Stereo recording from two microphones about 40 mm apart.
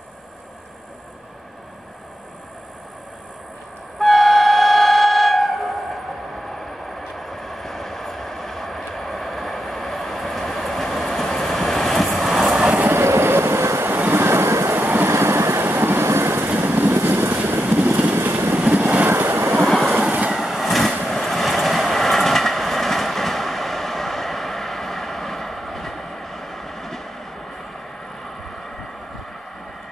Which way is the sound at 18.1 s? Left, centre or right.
Right.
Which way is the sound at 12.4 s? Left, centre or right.
Centre.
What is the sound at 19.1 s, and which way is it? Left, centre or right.
Vehicle, right.